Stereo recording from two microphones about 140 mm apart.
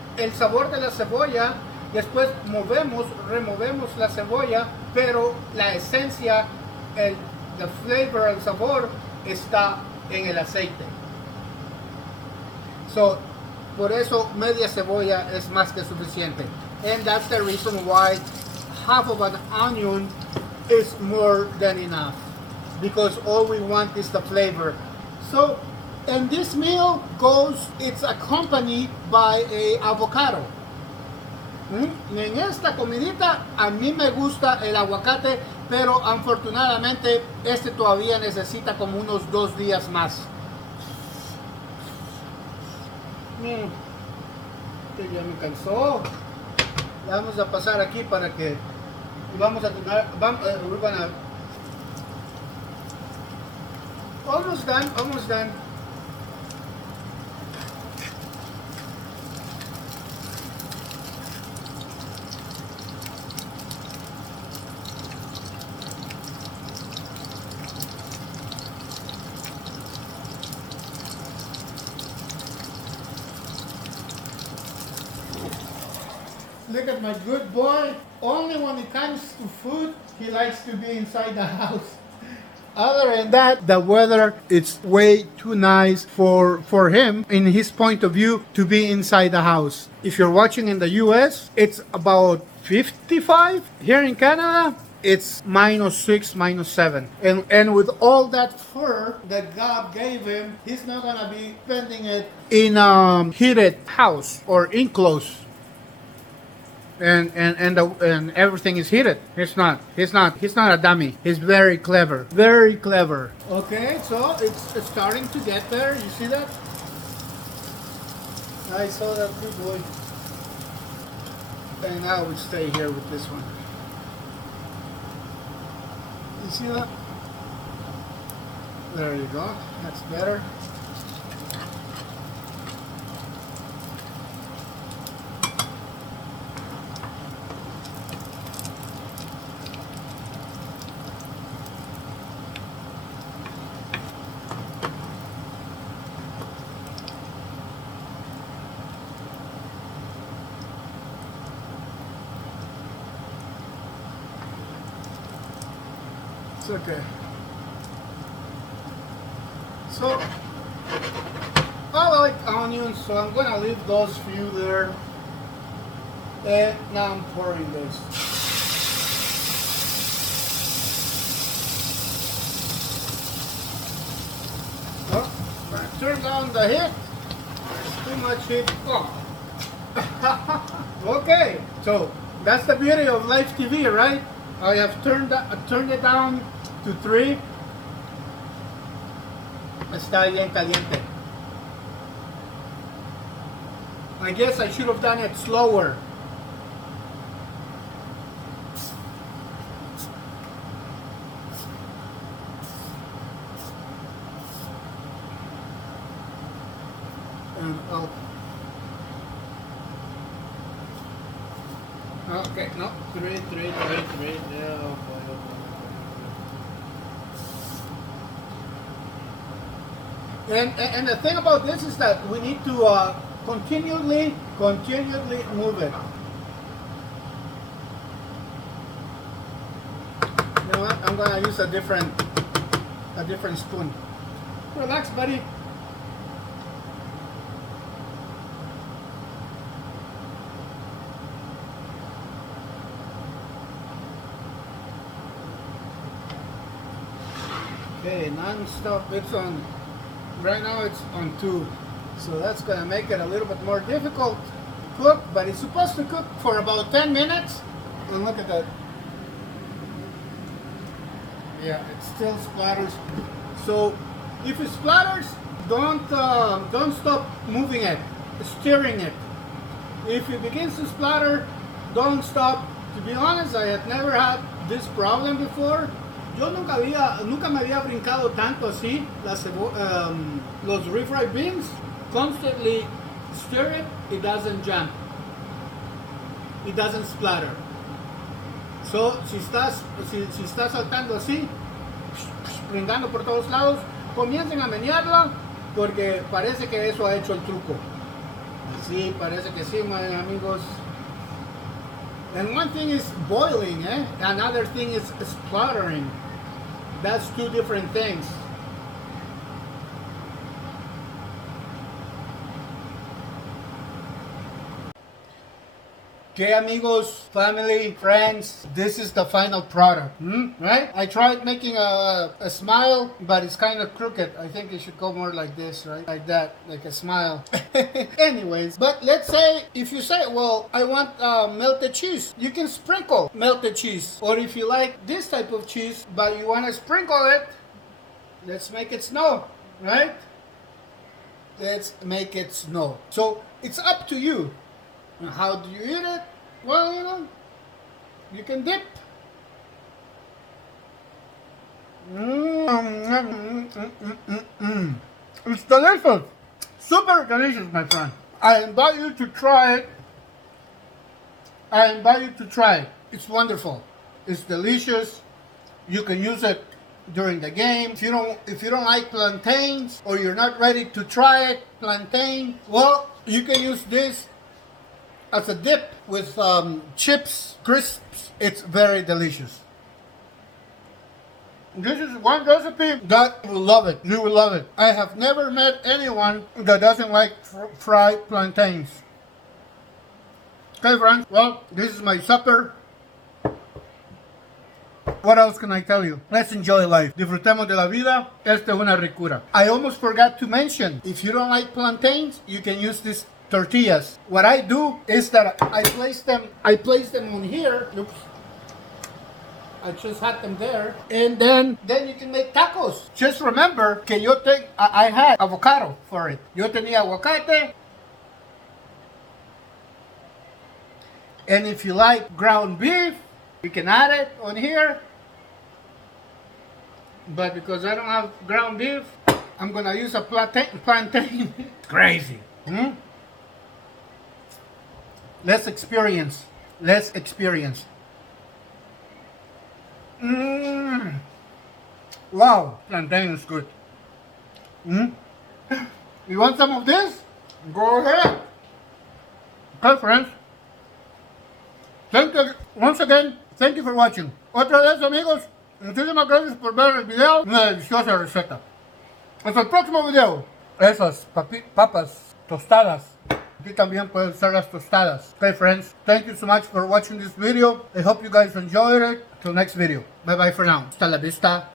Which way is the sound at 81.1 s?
75° left (ahead or behind).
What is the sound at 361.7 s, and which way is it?
A man's voice, 25° left (ahead or behind).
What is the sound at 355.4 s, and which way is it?
Speech, 20° left (ahead or behind).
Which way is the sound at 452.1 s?
15° left (ahead or behind).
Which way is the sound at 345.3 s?
45° left (ahead or behind).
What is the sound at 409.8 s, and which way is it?
A woman's voice, 40° right (ahead or behind).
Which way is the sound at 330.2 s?
40° left (ahead or behind).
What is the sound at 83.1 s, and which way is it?
Speech, 25° left (ahead or behind).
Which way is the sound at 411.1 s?
55° right (ahead or behind).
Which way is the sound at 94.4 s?
Centre (ahead or behind).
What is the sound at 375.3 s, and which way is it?
A man's voice, 35° left (ahead or behind).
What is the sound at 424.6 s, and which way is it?
Speech, 15° left (ahead or behind).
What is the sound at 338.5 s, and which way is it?
Speech, 35° left (ahead or behind).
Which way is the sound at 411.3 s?
30° right (ahead or behind).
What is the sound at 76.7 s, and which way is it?
Speech, 90° left.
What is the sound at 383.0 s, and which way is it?
A man's voice, 30° left (ahead or behind).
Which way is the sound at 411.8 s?
40° left (ahead or behind).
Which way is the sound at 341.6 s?
45° left (ahead or behind).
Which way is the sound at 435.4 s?
15° left (ahead or behind).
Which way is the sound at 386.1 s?
15° left (ahead or behind).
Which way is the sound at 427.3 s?
5° left (ahead or behind).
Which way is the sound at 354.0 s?
25° left (ahead or behind).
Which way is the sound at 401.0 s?
30° left (ahead or behind).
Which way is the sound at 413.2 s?
5° left (ahead or behind).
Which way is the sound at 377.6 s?
35° left (ahead or behind).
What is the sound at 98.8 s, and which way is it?
Speech, 65° left (ahead or behind).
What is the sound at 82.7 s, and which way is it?
Speech, 45° left (ahead or behind).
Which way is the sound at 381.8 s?
20° left (ahead or behind).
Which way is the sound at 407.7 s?
60° right (ahead or behind).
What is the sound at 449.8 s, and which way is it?
Speech, 20° left (ahead or behind).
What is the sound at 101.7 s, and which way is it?
Speech, 60° left (ahead or behind).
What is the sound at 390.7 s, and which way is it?
A man's voice, 25° left (ahead or behind).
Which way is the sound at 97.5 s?
10° left (ahead or behind).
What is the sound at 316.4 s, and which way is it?
Speech, 35° left (ahead or behind).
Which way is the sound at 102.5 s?
5° left (ahead or behind).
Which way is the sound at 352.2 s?
25° left (ahead or behind).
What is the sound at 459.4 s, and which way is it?
A man's voice, 15° left (ahead or behind).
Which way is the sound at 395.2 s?
25° left (ahead or behind).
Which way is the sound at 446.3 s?
20° left (ahead or behind).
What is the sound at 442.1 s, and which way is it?
Speech, 15° left (ahead or behind).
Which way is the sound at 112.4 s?
15° right (ahead or behind).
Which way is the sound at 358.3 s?
30° left (ahead or behind).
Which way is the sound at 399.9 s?
15° left (ahead or behind).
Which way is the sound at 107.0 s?
Centre (ahead or behind).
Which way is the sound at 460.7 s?
25° left (ahead or behind).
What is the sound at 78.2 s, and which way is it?
Speech, 75° left (ahead or behind).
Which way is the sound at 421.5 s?
25° left (ahead or behind).